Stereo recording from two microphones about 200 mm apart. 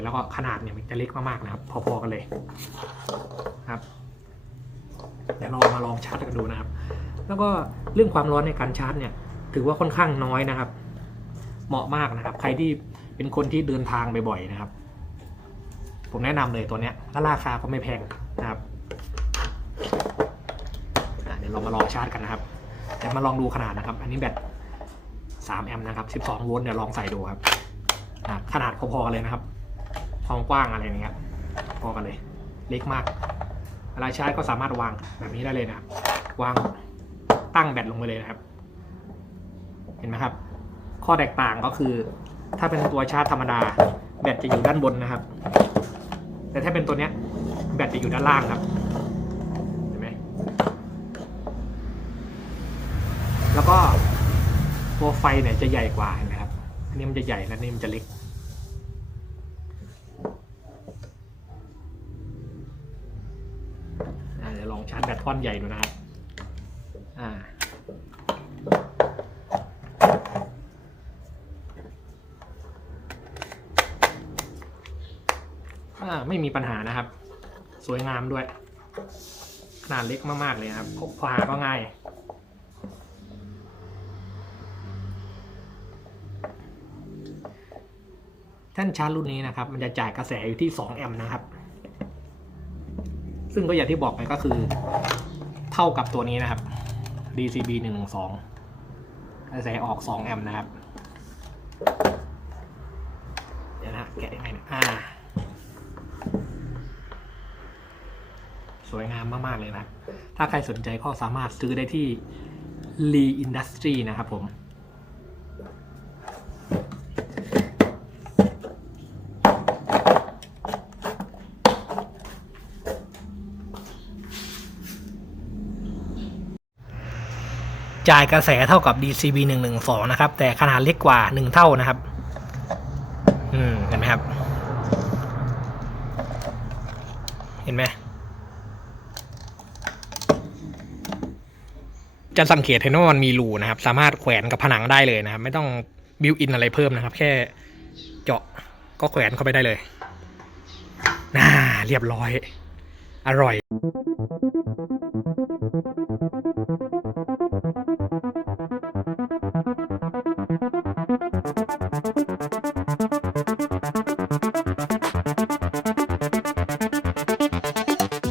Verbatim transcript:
แล้วก็ขนาดเนี่ยมันจะเล็กมากๆนะครับพอๆกันเลยครับเดี๋ยวเรามาลองชาร์จกันดูนะครับแล้วก็เรื่องความร้อนในการชาร์จเนี่ยถือว่าค่อนข้างน้อยนะครับเหมาะมากนะครับใครที่เป็นคนที่เดินทางบ่อยๆนะครับผมแนะนำเลยตัวเนี้ยและราคาก็ไม่แพงนะครับเดี๋ยวเรามาลองชาร์จกันนะครับเดี๋ยวมาลองดูขนาดนะครับอันนี้แบตสามแอมป์นะครับสิบสองโวลต์เดี๋ยวลองใส่ดูครับขนาดพอๆกันเลยนะครับความกว้างอะไรอย่างเงี้ยพอกันเลยเล็กมากเวลาชาร์จก็สามารถวางแบบนี้ได้เลยนะครับวางตั้งแบตลงไปเลยนะครับเห็นไหมครับข้อแตกต่างก็คือถ้าเป็นตัวชาร์จธรรมดาแบตจะอยู่ด้านบนนะครับแต่ถ้าเป็นตัวเนี้ยแบตจะอยู่ด้านล่างครับเห็นไหมแล้วก็ตัวไฟเนี่ยจะใหญ่กว่าเห็นไหมครับอันนี้มันจะใหญ่และนี่มันจะเล็กเดี๋ยวลองชาร์จแบตก้อนใหญ่ดูนะครับอ่าไม่มีปัญหานะครับสวยงามด้วยขนาดเล็กมากๆเลยครับพกพาก็ง่ายแท่นชาร์จรุ่นนี้นะครับมันจะจ่ายกระแสอยู่ที่สองแอมป์นะครับซึ่งก็อย่างที่บอกไปก็คือเท่ากับตัวนี้นะครับ ดี ซี บี หนึ่งหนึ่งสอง กระแสออกสองแอมป์นะครับเดี๋ยวนะแกะยังไงเนี่ยอ่าสวยงามมากๆเลยนะถ้าใครสนใจก็สามารถซื้อได้ที่ Lee Industry นะครับผมจ่ายกระแสเท่ากับ ดี ซี บี หนึ่งหนึ่งสอง นะครับแต่ขนาดเล็กกว่าหนึ่งเท่านะครับอืมเห็นไหมครับเห็นไหมจะสังเกตเห็นว่ามันมีรูนะครับสามารถแขวนกับผนังได้เลยนะครับไม่ต้องบิวอินอะไรเพิ่มนะครับแค่เจาะก็แขวนเข้าไปได้เลยน่าเรียบร้อยอร่อย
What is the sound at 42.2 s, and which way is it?
Speech, 5° left (ahead or behind).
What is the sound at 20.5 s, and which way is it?
Computer keyboard, 15° left (ahead or behind).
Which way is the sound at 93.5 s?
10° right (ahead or behind).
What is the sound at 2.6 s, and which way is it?
Speech, 10° right (ahead or behind).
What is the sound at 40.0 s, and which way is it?
Speech, centre (ahead or behind).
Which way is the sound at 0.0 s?
Centre (ahead or behind).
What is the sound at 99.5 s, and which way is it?
Speech, 5° left (ahead or behind).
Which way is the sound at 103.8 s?
5° right (ahead or behind).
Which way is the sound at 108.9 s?
5° left (ahead or behind).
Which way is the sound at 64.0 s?
5° left (ahead or behind).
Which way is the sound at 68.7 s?
Centre (ahead or behind).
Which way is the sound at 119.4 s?
10° left (ahead or behind).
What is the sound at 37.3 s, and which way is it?
Speech, centre (ahead or behind).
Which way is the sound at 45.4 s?
10° left (ahead or behind).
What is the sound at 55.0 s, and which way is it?
Speech, 5° left (ahead or behind).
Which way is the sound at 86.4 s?
5° left (ahead or behind).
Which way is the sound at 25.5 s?
Centre (ahead or behind).